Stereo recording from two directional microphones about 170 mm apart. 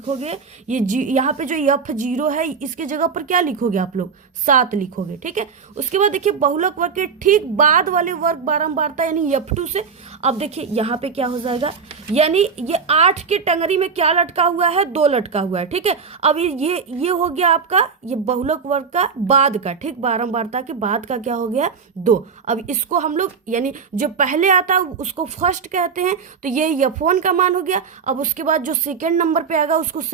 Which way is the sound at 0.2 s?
45° right (ahead or behind).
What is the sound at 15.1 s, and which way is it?
A woman's voice, 40° right (ahead or behind).